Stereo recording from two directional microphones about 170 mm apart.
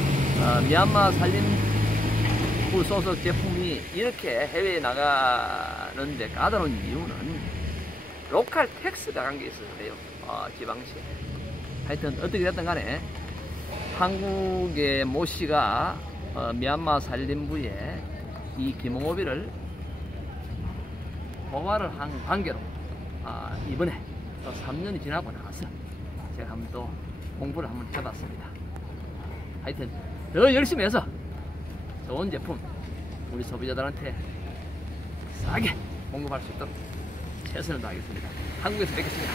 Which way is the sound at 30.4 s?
10° left (ahead or behind).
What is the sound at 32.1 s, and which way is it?
A man's voice, 10° left (ahead or behind).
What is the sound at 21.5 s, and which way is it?
Speech, 5° left (ahead or behind).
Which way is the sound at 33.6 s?
5° left (ahead or behind).